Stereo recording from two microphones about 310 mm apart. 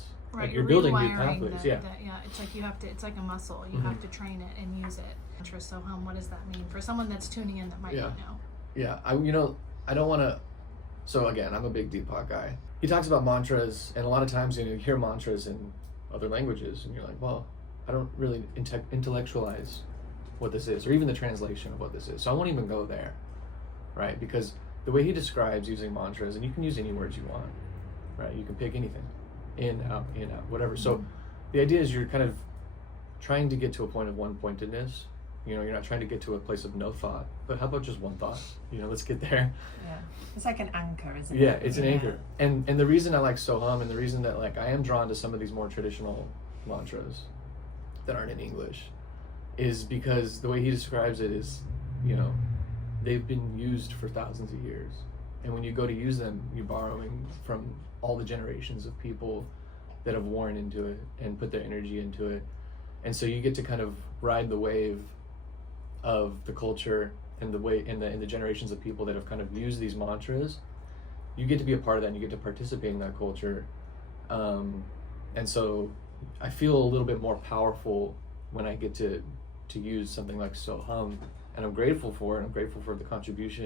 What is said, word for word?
Right, like you're, you're building new pathways. The, yeah, the, yeah. It's like you have to. It's like a muscle. You mm-hmm. have to train it and use it. So, hum. What does that mean for someone that's tuning in that might yeah. not know? Yeah, I. You know, I don't want to. So again, I'm a big Deepak guy. He talks about mantras, and a lot of times you know, you hear mantras in other languages, and you're like, well, I don't really inte- intellectualize what this is, or even the translation of what this is. So I won't even go there, right? Because the way he describes using mantras, and you can use any words you want, right? You can pick anything, in, out, in, out, whatever. So mm-hmm. the idea is you're kind of trying to get to a point of one-pointedness. You know, you're not trying to get to a place of no thought, but how about just one thought? You know, let's get there. Yeah, it's like an anchor, isn't it? Yeah, it's an yeah. anchor. And and the reason I like Soham, and the reason that like I am drawn to some of these more traditional mantras that aren't in English, is because the way he describes it is, you know, they've been used for thousands of years, and when you go to use them, you're borrowing from all the generations of people that have worn into it and put their energy into it, and so you get to kind of ride the wave of the culture and the way and the and the generations of people that have kind of used these mantras. You get to be a part of that, and you get to participate in that culture, um, and so I feel a little bit more powerful when I get to to use something like Soham, and I'm grateful for it. I'm grateful for the contribution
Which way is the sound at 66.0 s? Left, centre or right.
Left.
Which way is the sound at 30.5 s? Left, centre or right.
Left.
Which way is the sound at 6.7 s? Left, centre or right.
Centre.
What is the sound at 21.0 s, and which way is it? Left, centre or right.
Speech, left.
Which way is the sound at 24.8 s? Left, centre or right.
Left.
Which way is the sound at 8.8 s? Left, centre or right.
Left.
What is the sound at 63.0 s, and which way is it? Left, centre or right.
Speech, left.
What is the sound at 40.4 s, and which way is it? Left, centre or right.
A woman's voice, right.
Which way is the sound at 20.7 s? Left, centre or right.
Left.